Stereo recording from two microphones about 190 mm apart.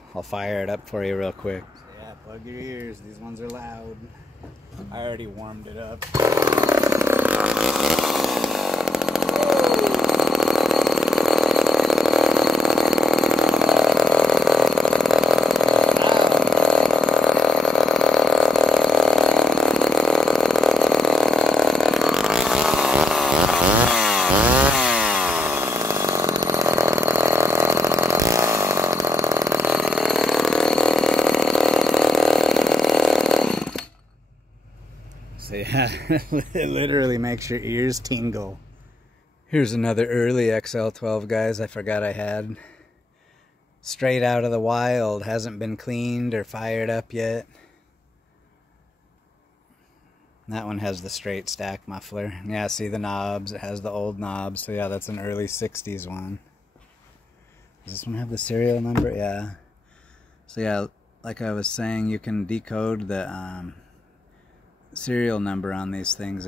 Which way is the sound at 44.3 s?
Centre (ahead or behind).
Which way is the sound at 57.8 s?
10° left (ahead or behind).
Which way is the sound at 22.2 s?
Centre (ahead or behind).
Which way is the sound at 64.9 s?
5° left (ahead or behind).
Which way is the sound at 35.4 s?
60° right (ahead or behind).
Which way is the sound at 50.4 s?
Centre (ahead or behind).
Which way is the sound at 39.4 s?
5° left (ahead or behind).